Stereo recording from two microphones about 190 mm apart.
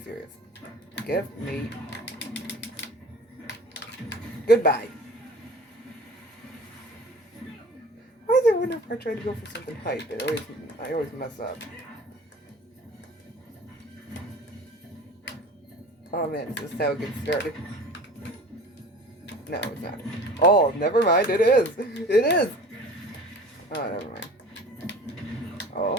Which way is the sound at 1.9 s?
70° left (ahead or behind).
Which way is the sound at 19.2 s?
65° left (ahead or behind).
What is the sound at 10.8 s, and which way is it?
Speech, 45° left (ahead or behind).